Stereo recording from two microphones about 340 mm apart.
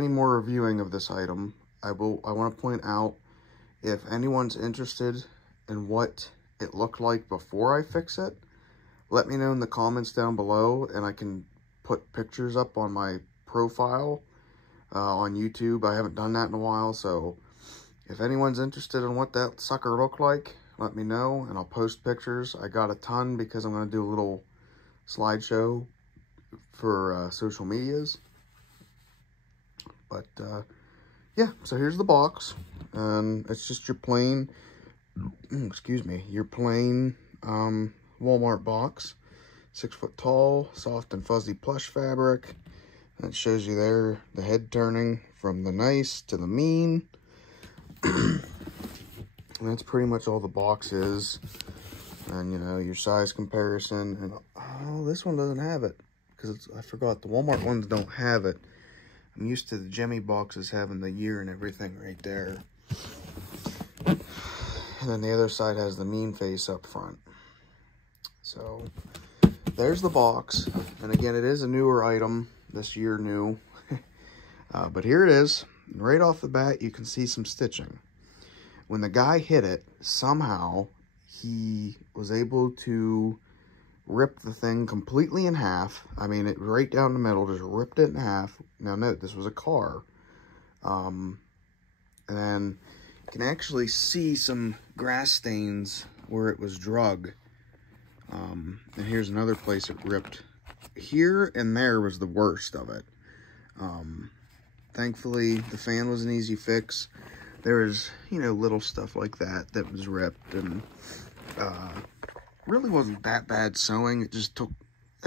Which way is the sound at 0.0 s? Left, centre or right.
Centre.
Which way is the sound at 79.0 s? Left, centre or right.
Centre.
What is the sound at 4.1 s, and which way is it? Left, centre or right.
Speech, centre.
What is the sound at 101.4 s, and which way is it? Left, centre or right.
Speech, centre.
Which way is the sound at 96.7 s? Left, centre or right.
Centre.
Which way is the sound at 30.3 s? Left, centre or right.
Centre.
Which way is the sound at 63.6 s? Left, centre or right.
Centre.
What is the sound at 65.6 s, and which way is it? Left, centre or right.
Speech, centre.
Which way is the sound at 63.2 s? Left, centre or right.
Centre.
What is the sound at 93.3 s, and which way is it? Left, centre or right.
Speech, centre.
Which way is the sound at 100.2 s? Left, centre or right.
Centre.